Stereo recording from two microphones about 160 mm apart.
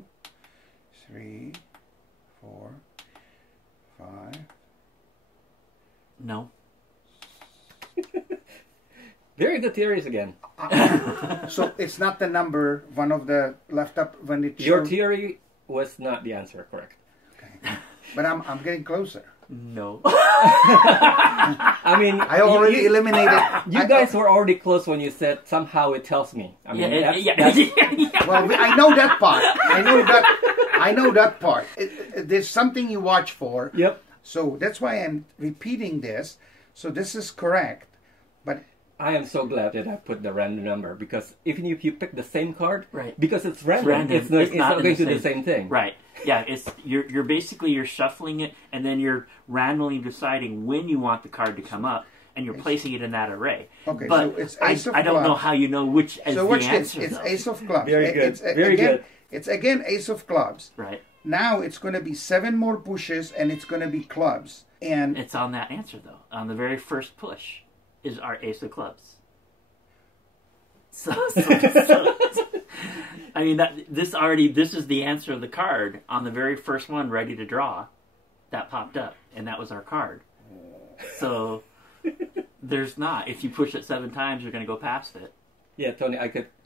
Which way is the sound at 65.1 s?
10° right (ahead or behind).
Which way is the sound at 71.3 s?
65° right (ahead or behind).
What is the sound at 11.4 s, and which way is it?
Speech, 10° left (ahead or behind).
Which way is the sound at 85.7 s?
70° right (ahead or behind).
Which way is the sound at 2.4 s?
5° left (ahead or behind).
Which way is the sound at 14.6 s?
70° right (ahead or behind).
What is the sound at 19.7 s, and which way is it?
Speech, 15° right (ahead or behind).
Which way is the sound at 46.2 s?
10° right (ahead or behind).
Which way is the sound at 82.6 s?
10° right (ahead or behind).